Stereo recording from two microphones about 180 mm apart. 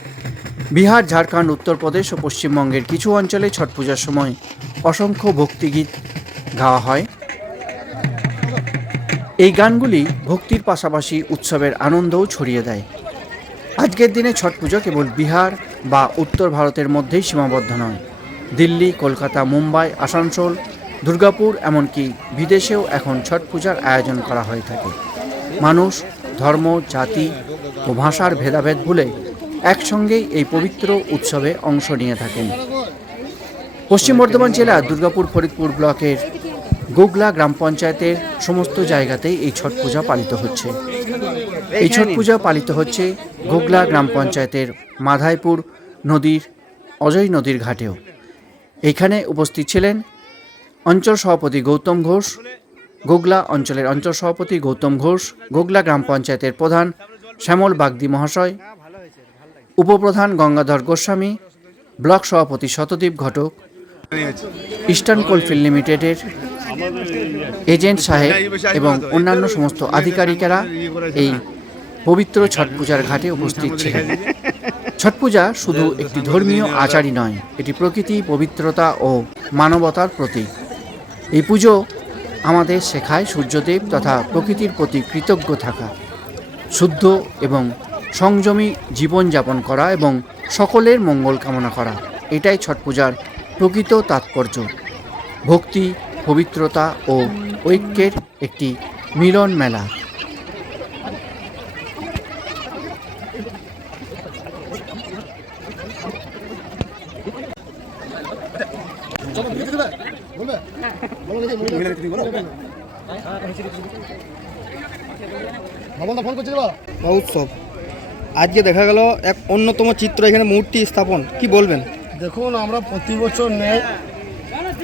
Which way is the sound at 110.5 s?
40° right (ahead or behind).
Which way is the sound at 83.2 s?
Centre (ahead or behind).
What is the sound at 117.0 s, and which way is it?
Speech, 55° left (ahead or behind).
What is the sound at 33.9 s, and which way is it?
Speech, centre (ahead or behind).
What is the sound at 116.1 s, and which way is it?
Speech, 30° right (ahead or behind).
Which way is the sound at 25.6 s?
Centre (ahead or behind).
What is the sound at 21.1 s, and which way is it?
Speech, centre (ahead or behind).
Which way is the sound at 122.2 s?
10° left (ahead or behind).